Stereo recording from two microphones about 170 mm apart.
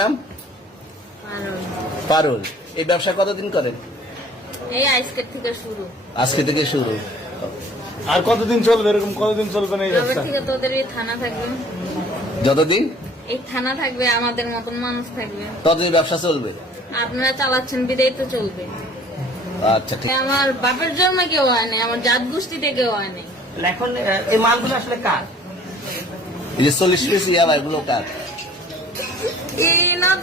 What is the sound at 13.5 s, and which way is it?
A woman's voice, 20° left (ahead or behind).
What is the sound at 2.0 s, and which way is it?
Speech, 25° left (ahead or behind).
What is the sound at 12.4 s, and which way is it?
Speech, 30° left (ahead or behind).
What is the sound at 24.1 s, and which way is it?
Speech, 15° right (ahead or behind).